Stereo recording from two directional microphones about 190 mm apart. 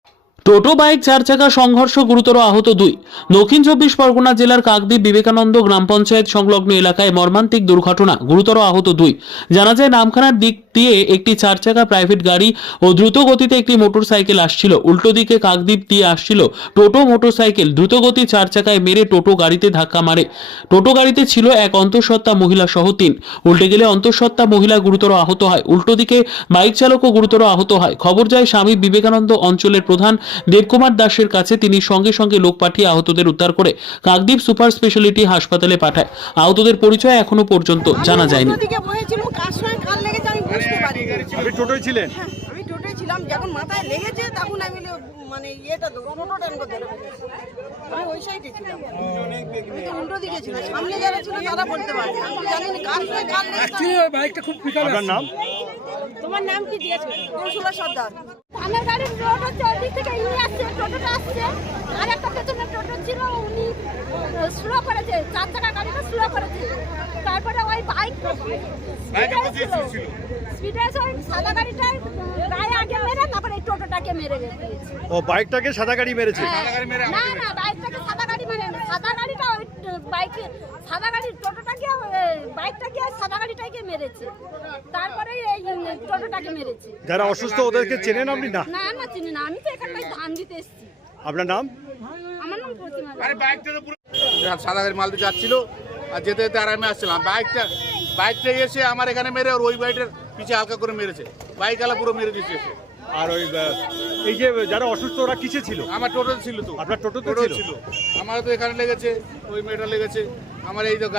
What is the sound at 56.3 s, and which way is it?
Speech, 40° right (ahead or behind).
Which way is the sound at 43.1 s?
5° left (ahead or behind).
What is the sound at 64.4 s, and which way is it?
Speech, 10° left (ahead or behind).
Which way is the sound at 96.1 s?
Centre (ahead or behind).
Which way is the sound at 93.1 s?
70° left (ahead or behind).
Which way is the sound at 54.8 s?
Centre (ahead or behind).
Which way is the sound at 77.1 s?
5° left (ahead or behind).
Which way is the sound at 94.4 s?
5° left (ahead or behind).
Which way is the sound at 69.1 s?
70° left (ahead or behind).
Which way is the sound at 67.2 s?
10° left (ahead or behind).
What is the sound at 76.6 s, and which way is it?
Speech, 70° left (ahead or behind).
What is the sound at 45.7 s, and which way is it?
Speech, 10° left (ahead or behind).